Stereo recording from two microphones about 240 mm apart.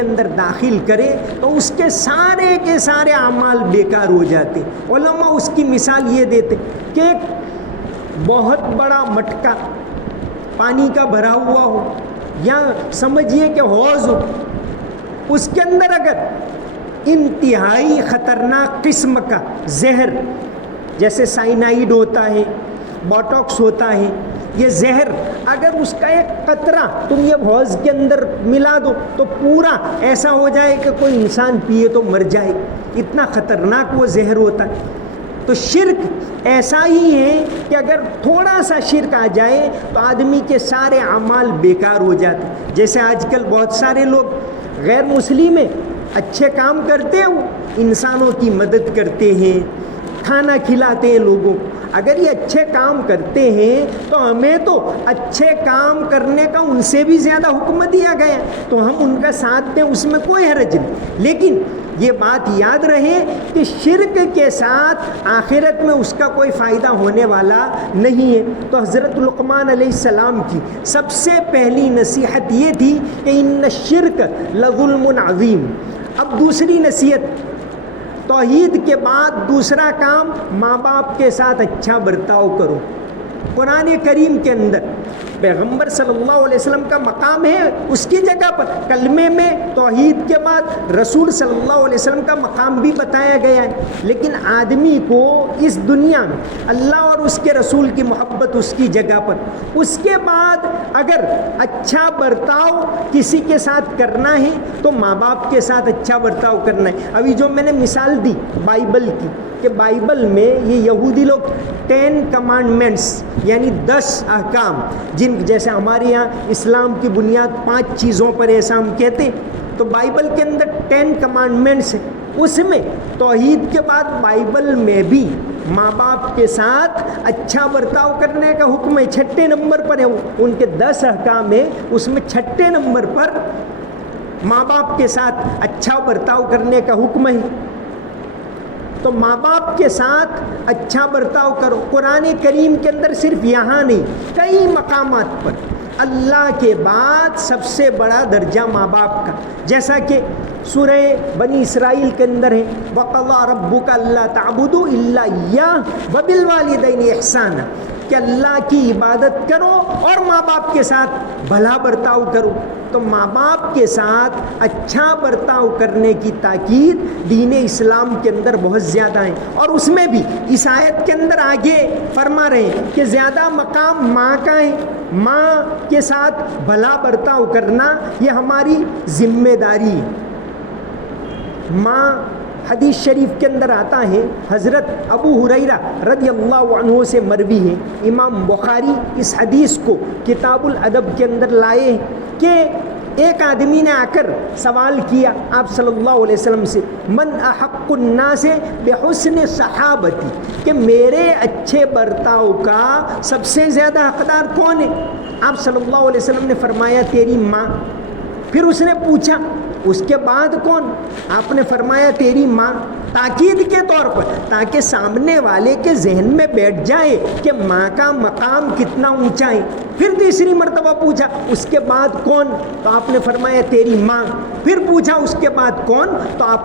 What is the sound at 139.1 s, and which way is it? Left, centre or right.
A woman's voice, right.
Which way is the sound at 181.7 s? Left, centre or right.
Right.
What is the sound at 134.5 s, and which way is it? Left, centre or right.
A woman's voice, right.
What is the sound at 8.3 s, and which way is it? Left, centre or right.
A woman's voice, right.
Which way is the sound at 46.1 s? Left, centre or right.
Right.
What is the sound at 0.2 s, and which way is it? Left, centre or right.
A woman's voice, right.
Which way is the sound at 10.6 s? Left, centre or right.
Right.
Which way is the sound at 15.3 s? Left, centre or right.
Right.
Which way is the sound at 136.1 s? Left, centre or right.
Right.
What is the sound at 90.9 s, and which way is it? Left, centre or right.
A woman's voice, right.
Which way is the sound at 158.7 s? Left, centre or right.
Right.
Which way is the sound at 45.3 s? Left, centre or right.
Right.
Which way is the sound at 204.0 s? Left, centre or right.
Right.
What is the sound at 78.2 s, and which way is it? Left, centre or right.
A woman's voice, right.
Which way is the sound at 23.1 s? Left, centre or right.
Right.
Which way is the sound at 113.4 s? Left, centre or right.
Right.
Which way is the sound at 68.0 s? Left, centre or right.
Right.